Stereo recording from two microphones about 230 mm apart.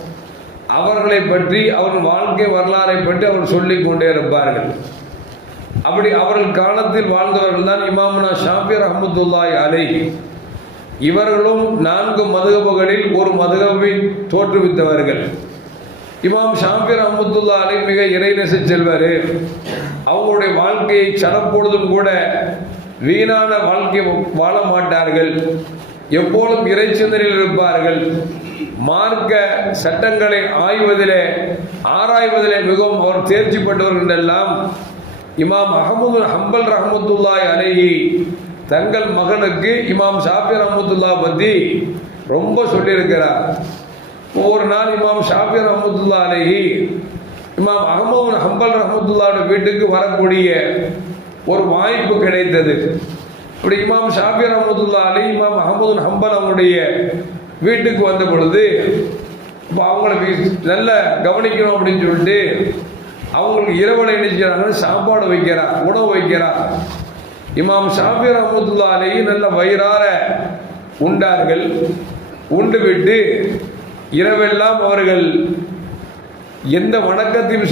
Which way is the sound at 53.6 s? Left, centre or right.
Left.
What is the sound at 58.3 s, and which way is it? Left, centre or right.
A man's voice, left.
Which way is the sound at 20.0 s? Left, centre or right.
Left.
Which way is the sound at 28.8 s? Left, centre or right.
Left.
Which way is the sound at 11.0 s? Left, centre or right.
Left.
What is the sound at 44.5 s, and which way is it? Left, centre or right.
A man's voice, left.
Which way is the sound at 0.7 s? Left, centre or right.
Left.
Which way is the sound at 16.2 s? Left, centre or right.
Left.